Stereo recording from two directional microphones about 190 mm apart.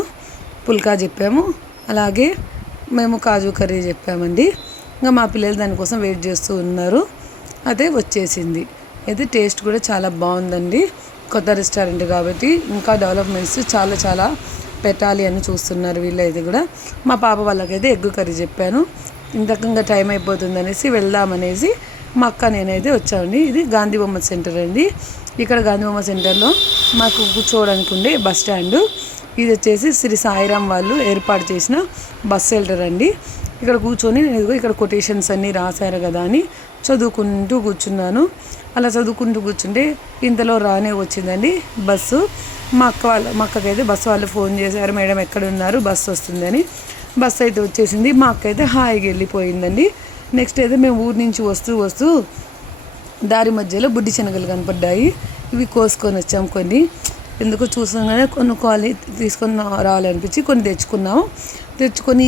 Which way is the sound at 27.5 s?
10° left (ahead or behind).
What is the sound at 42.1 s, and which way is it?
Speech, 15° left (ahead or behind).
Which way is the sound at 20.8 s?
15° left (ahead or behind).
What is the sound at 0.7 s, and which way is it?
A woman's voice, 10° left (ahead or behind).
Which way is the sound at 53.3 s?
20° left (ahead or behind).